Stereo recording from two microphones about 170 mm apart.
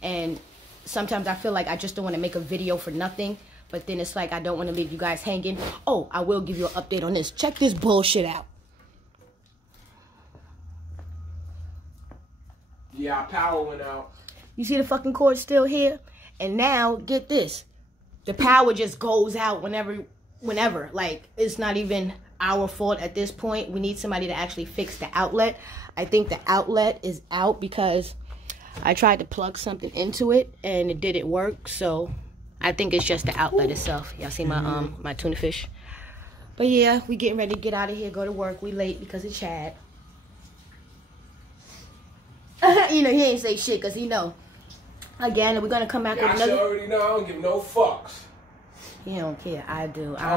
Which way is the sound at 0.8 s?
5° right (ahead or behind).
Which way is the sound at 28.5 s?
60° right (ahead or behind).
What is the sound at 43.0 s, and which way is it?
Speech, 20° right (ahead or behind).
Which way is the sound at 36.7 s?
70° right (ahead or behind).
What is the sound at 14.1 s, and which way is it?
Speech, 15° right (ahead or behind).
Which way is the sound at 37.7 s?
15° right (ahead or behind).